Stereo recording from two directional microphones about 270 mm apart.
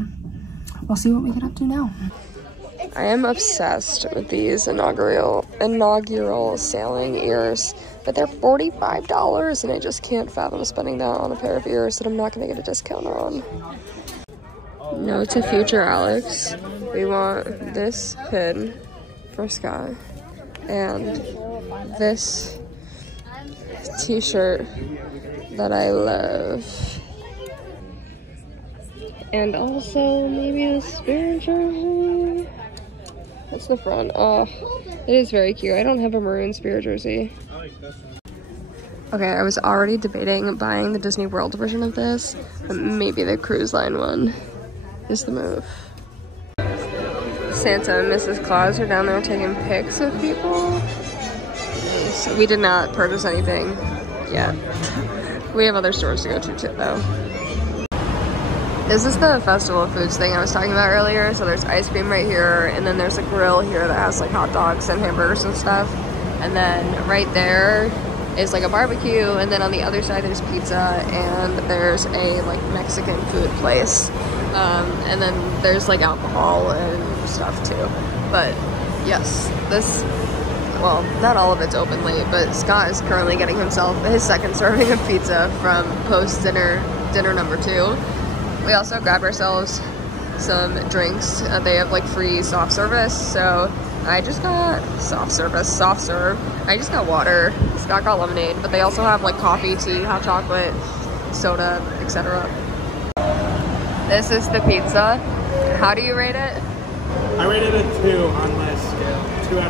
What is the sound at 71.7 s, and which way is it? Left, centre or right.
Speech, centre.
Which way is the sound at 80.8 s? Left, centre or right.
Centre.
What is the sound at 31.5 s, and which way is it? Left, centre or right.
Speech, left.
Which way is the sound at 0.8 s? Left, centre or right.
Centre.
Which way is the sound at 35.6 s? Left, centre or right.
Left.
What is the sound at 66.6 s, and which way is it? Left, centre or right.
Speech, centre.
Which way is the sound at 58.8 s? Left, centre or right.
Centre.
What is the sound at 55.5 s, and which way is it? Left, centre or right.
Speech, centre.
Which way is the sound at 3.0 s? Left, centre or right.
Centre.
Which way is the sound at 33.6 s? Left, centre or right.
Left.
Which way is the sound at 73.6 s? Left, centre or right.
Centre.